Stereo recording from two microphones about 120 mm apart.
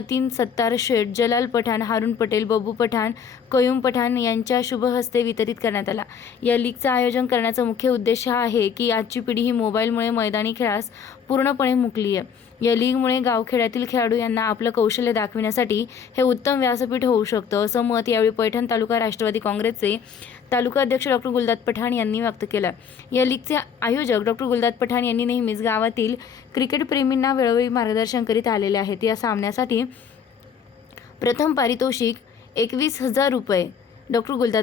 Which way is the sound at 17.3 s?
25° left (ahead or behind).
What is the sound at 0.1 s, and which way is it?
A woman's voice, 25° left (ahead or behind).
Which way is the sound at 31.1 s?
30° left (ahead or behind).